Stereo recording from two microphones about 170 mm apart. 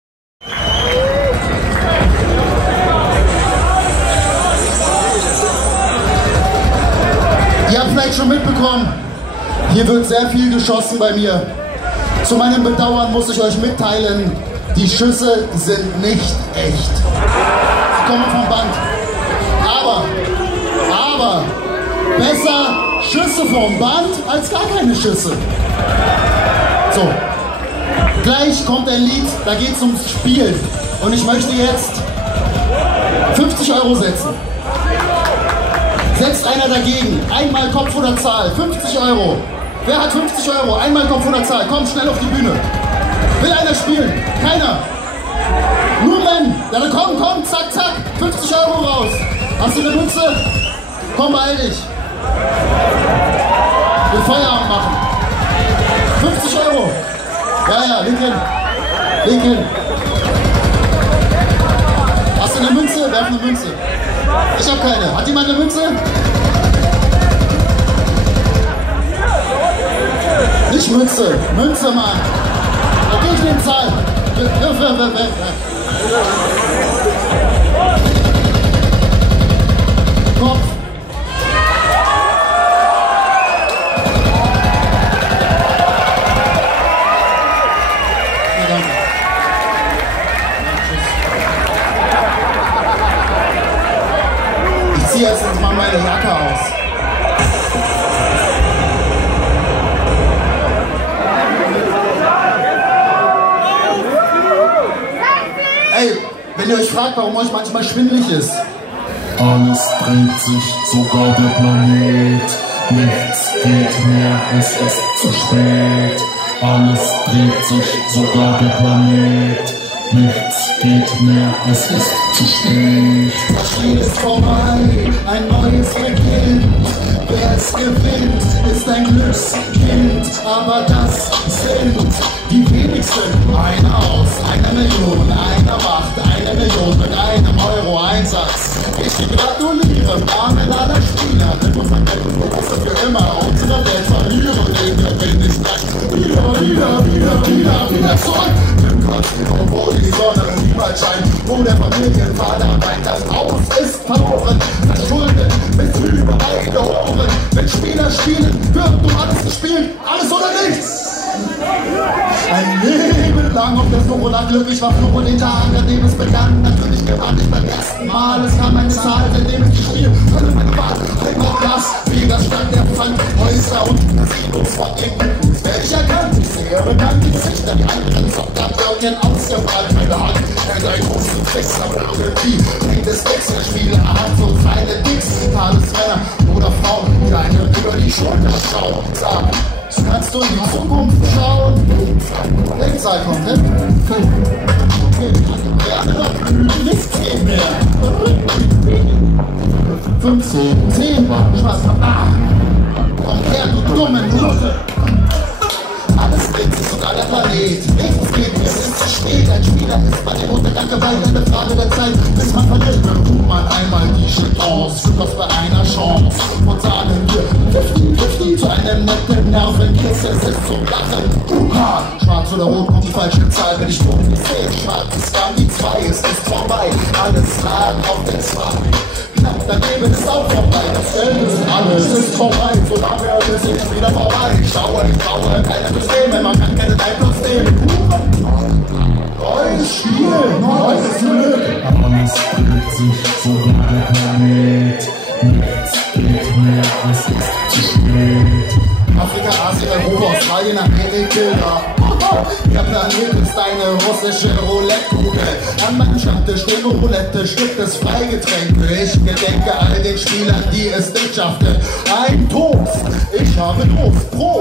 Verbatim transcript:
Ihr habt vielleicht schon mitbekommen, hier wird sehr viel geschossen bei mir. Zu meinem Bedauern muss ich euch mitteilen, die Schüsse sind nicht echt. Sie kommen vom Band. Aber, aber, besser Schüsse vom Band als gar keine Schüsse. So, gleich kommt ein Lied, da geht es ums Spiel. Und ich möchte jetzt fünfzig Euro setzen. Setzt einer dagegen. Einmal Kopf oder Zahl. fünfzig Euro. Wer hat fünfzig Euro? Einmal Kopf oder Zahl. Komm, schnell auf die Bühne. Will einer spielen? Keiner. Nur wenn. Ja, dann komm, komm, zack, zack. fünfzig Euro raus. Hast du eine Münze? Komm, beeil dich. Will Feierabend machen. fünfzig Euro. Ja, ja, leg hin. Leg hin. Hast du eine Münze? Werf eine Münze. Ich hab keine. Hat jemand eine Münze? Nicht Münze. Münze, Mann. Okay, ich nehme Zahl. Kopf. Ja, danke. Ich ziehe erst mal meine Jacke aus. Ey, wenn ihr euch fragt, warum euch manchmal schwindelig ist. Alles dreht sich, sogar der Planet. Nichts geht mehr, es ist zu spät. Alles dreht sich, sogar der Planet. Nichts geht mehr, es ist zu spät. Das Spiel ist vorbei, ein neues beginnt. Wer es gewinnt, ist ein Glückskind. Aber das sind die wenigsten. Einer aus, eine Million, einer macht eine Million mit einem Euro Einsatz. Ich gratuliere, Namen aller Spieler. Denn unser Geld ist für immer unsere Welt verlieren. Den bin ich gleich wieder, wieder, wieder, wieder, wieder zurück. Im Casino, wo die Sonne niemals scheint, wo der Familienvater meint, das Haus ist verloren, verschuldet, bis überall gehoben. Wenn Spieler spielen, wird um alles gespielt, alles oder nichts. Ein Leben lang auf der Suche nach Glück, ich war froh den Tag, an dem es begann. Natürlich gewann ich beim ersten Mal, es kam eine Zahl, seitdem ich gespielt, völlig meine Wahl, einmal Glas, Widerstand, der Pfand, Häuser und Casinos von Ägypten. Werde ich erkannt, ich sehe bekannt, die Gesichter, die anderen Zockabwürgen ausgefallen, meine Hand, hält ein großes Tricks, aber irgendwie hängt es Wechselspiele an, so kleine Dicks, Talismänner oder Frauen, die einem über die Schulter schauen, sagen, kannst du in die Zukunft schauen? Denkzahl kommt, ne? Okay, nichts geht mehr. fünfzehn, zehn, Spaß. Ah! Komm her, du dumme Nutte! Alles dreht sich sogar der Planet. Nichts geht mehr, es ist zu spät. Ein Spieler ist bei dem Untergedanke weit, eine Frage der Zeit, bis man verliert. Tut man einmal die Chance, für das bei einer Chance. Und sagen wir fünfzig fünfzig zu einem netten Nervenkiss. Es ist zum Lachen. Uha! Schwarz oder rot kommt die falsche Zahl, wenn ich rot nicht sehe. Schwarz ist dann die zwei, es ist vorbei. Alles lagen auf der zwei. Knapp daneben ist auch vorbei. Das Geld ist alles, ist vorbei. Solange es ist wieder vorbei. Ich schaue, ich schaue, keine Systeme, man kann keine drei plus nehmen. Neues Spiel, neues Glück. Alles dreht sich, sogar der Planet. Nichts geht mehr, es ist zu spät. Afrika, Asien, Europa, Australien, Amerika. Der Planet ist eine russische Roulette-Kugel. An meinem Stammtisch stehen Roulette, Stück des Freigetränke. Ich gedenke all den Spielern, die es nicht schafften. Ein Toast, ich habe Toast, Prost.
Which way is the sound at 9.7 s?
30° right (ahead or behind).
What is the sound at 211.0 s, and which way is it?
Music, 20° right (ahead or behind).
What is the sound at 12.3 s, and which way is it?
A man's voice, 30° right (ahead or behind).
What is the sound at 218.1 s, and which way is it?
Music, 25° right (ahead or behind).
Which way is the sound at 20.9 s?
35° right (ahead or behind).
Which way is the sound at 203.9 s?
25° right (ahead or behind).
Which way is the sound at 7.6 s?
25° right (ahead or behind).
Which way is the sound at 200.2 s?
25° right (ahead or behind).